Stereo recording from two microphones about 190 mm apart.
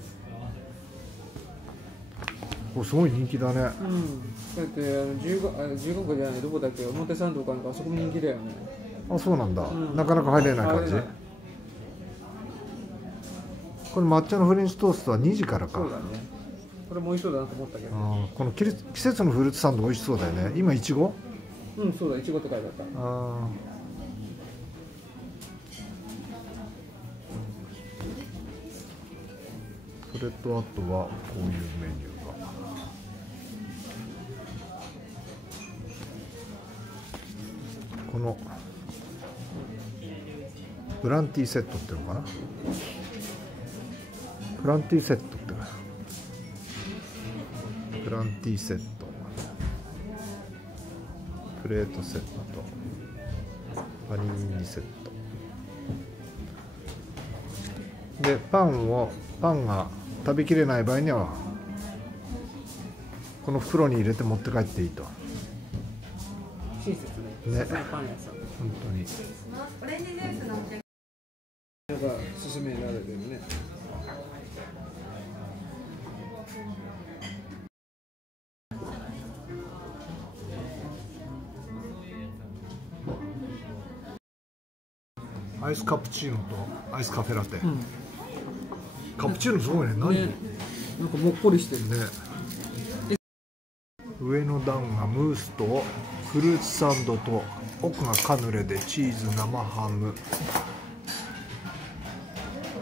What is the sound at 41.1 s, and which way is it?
Speech, centre (ahead or behind).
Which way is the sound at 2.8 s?
5° right (ahead or behind).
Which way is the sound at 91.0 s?
30° left (ahead or behind).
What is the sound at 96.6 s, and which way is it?
Speech, 20° right (ahead or behind).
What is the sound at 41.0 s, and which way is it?
Speech, centre (ahead or behind).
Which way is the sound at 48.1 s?
5° right (ahead or behind).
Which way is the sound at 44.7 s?
10° right (ahead or behind).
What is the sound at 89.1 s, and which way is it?
Speech, 5° right (ahead or behind).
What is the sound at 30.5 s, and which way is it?
Speech, 15° right (ahead or behind).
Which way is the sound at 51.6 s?
5° right (ahead or behind).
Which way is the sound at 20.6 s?
Centre (ahead or behind).